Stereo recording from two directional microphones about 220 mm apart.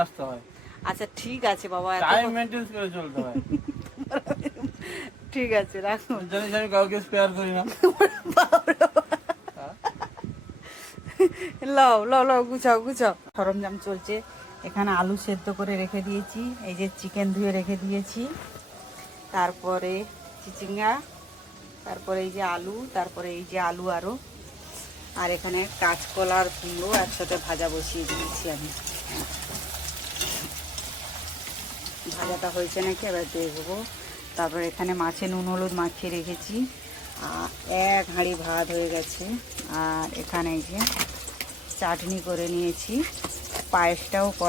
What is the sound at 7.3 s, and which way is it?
Speech, 30° right (ahead or behind).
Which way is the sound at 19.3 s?
5° right (ahead or behind).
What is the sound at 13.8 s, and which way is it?
Speech, 15° right (ahead or behind).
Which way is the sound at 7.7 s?
10° right (ahead or behind).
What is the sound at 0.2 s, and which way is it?
Speech, 5° right (ahead or behind).